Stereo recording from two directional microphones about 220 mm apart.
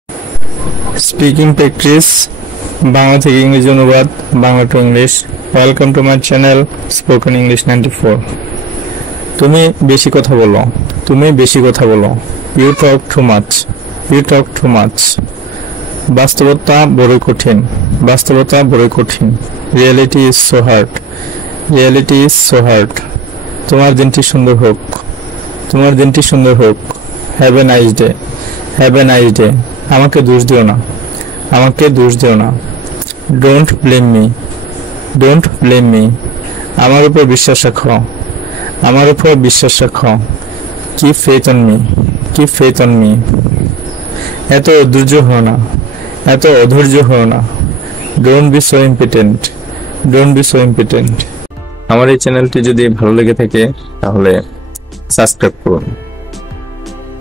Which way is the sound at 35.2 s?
40° right (ahead or behind).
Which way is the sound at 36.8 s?
40° right (ahead or behind).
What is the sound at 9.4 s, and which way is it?
Speech, 35° right (ahead or behind).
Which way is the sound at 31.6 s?
40° right (ahead or behind).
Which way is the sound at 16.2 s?
40° right (ahead or behind).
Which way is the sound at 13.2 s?
35° right (ahead or behind).